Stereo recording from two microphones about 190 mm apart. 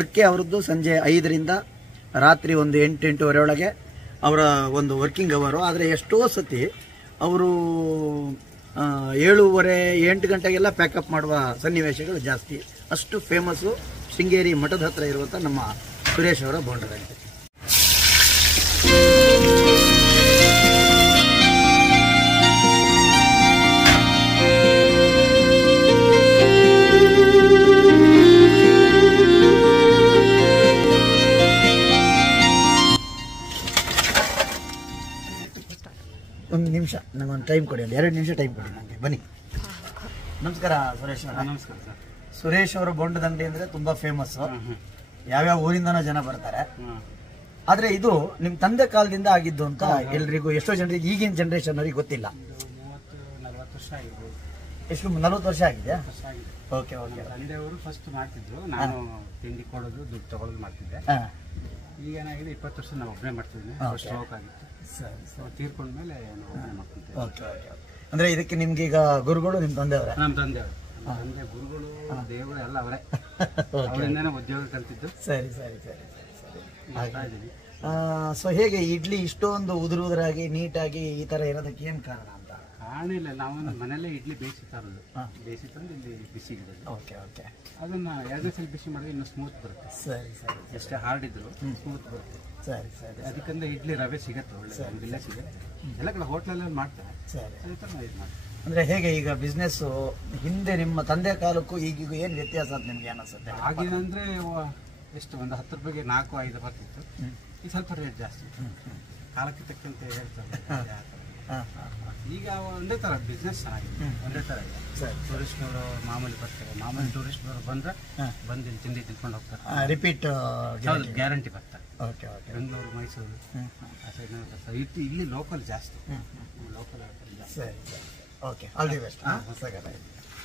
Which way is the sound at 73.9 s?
20° right (ahead or behind).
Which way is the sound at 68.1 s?
5° left (ahead or behind).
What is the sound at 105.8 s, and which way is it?
Speech, 20° right (ahead or behind).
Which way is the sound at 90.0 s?
15° right (ahead or behind).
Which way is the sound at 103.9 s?
25° right (ahead or behind).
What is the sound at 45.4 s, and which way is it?
A man's voice, 15° right (ahead or behind).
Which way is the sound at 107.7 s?
20° right (ahead or behind).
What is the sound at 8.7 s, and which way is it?
Speech, 5° right (ahead or behind).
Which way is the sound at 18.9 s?
Centre (ahead or behind).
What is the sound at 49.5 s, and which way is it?
A man's voice, 15° right (ahead or behind).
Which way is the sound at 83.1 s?
15° right (ahead or behind).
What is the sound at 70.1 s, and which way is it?
Speech, 20° right (ahead or behind).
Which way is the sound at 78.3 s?
5° left (ahead or behind).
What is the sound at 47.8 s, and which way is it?
A man's voice, 15° right (ahead or behind).